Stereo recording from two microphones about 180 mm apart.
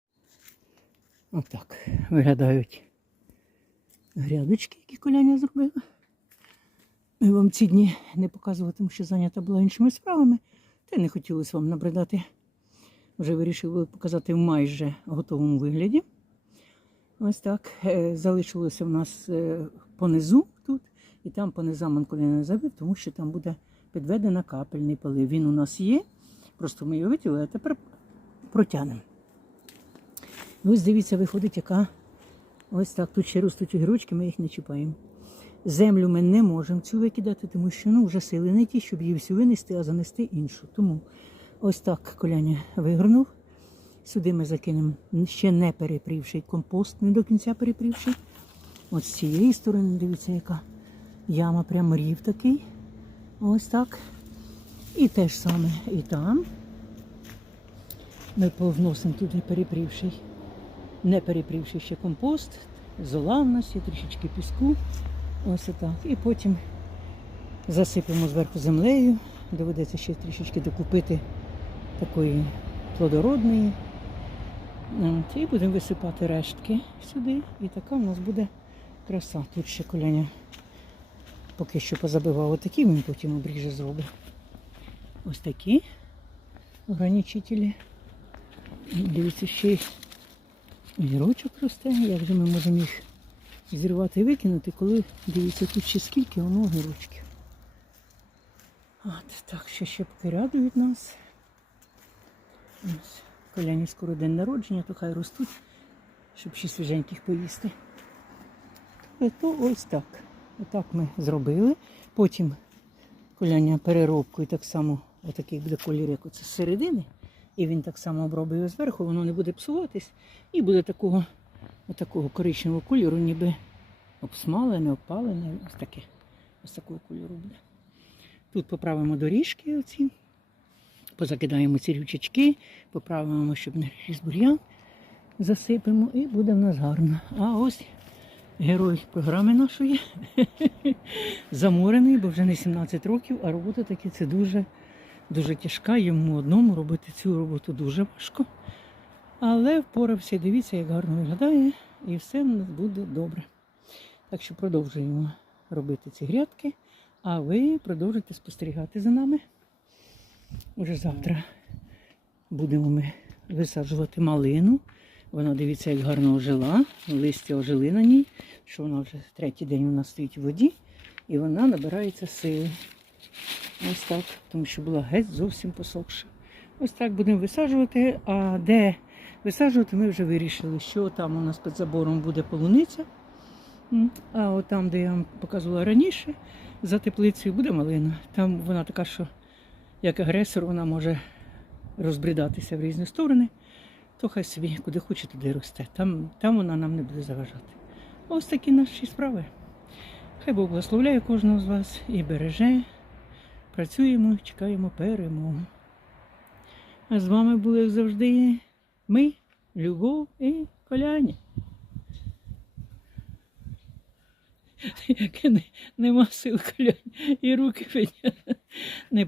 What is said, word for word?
Отак виглядають грядочки, які Коляня зробила. Ми вам ці дні не показували, тому що зайнята була іншими справами. Та не хотілося вам набридати. Вже вирішили показати в майже готовому вигляді. Ось так. Залишилося в нас понизу тут. І там по низам Коляня не забив, тому що там буде підведена капельний полив. Він у нас є. Просто ми його витягли, а тепер протягнемо. Ось дивіться, виходить, яка ось так. Тут ще ростуть огірочки, ми їх не чіпаємо. Землю ми не можемо цю викидати, тому що ну, вже сили не ті, щоб її всю винести, а занести іншу. Тому ось так Коляня вигорнув. Сюди ми закинемо ще не перепрівший компост, не до кінця перепрівший. Ось з цієї сторони, дивіться, яка яма, прямо рів такий. Ось так. І те ж саме і там. Ми повносимо туди перепрівший, не перепрівший ще компост. Зола в нас є, трішечки піску. Ось отак. І потім засипемо зверху землею. Доведеться ще трішечки докупити такої плодородної. І будемо висипати рештки сюди. І така у нас буде краса. Тут ще Коляня поки що позабивав отакі, він потім обріже зробить. Ось такі ограничителі. Дивіться, ще й огірочок росте. Як же ми можемо їх зірвати і викинути, коли, дивіться, тут ще скільки воно огірочків. От, так, ще ще поки радують нас. Ось, Коляні скоро день народження, то хай ростуть, щоб ще свіженьких поїсти. То, то ось так. Отак ми зробили. Потім Коляня переробкою так само, отакий буде колір, як оце з середини. І він так само обробив зверху, воно не буде псуватись. І буде такого, отакого коричневого кольору, ніби обсмалене, опалене. Ось таке. Ось такого кольору буде. Тут поправимо доріжки оці. Позакидаємо ці рівчачки, поправимо, щоб не ріс бур'ян. Засипемо і буде в нас гарно. А ось герой програми нашої. Заморений, бо вже не сімнадцять років, а робота таки це дуже, дуже тяжка. Йому одному робити цю роботу дуже важко. Але впорався, дивіться, як гарно виглядає, і все в нас буде добре. Так що продовжуємо робити ці грядки, а ви продовжуйте спостерігати за нами. Уже завтра будемо ми висаджувати малину. Вона, дивіться, як гарно ожила, листя ожили на ній, що вона вже третій день у нас стоїть в воді, і вона набирається сили. Ось так, тому що була геть зовсім посохша. Ось так будемо висаджувати, а де висаджувати ми вже вирішили, що там у нас під забором буде полуниця, а от там, де я вам показувала раніше, за теплицею буде малина. Там вона така, що як агресор, вона може розбридатися в різні сторони, то хай собі куди хоче, туди росте. Там, там вона нам не буде заважати. Ось такі наші справи. Хай Бог благословляє кожного з вас і береже. Працюємо, чекаємо перемогу. А з вами були, як завжди, ми, Любов і Коляня. Нема сил, Коляня, і руки підняти.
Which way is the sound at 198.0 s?
Centre (ahead or behind).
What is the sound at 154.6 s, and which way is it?
Speech, 30° right (ahead or behind).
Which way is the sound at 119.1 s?
35° right (ahead or behind).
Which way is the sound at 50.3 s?
20° right (ahead or behind).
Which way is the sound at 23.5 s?
30° right (ahead or behind).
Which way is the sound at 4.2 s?
5° right (ahead or behind).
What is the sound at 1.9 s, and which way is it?
Speech, 5° right (ahead or behind).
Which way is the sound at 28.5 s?
10° right (ahead or behind).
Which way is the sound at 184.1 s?
10° right (ahead or behind).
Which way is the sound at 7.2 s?
Centre (ahead or behind).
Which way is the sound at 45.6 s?
35° right (ahead or behind).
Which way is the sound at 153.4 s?
35° right (ahead or behind).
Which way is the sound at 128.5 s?
Centre (ahead or behind).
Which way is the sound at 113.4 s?
30° right (ahead or behind).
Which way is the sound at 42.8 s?
35° right (ahead or behind).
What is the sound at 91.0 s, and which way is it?
Speech, 5° left (ahead or behind).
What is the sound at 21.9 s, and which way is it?
Speech, 15° right (ahead or behind).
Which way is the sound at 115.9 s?
25° right (ahead or behind).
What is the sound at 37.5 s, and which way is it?
Speech, 20° right (ahead or behind).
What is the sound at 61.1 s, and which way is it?
Speech, 30° right (ahead or behind).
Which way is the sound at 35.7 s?
15° right (ahead or behind).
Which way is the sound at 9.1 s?
30° right (ahead or behind).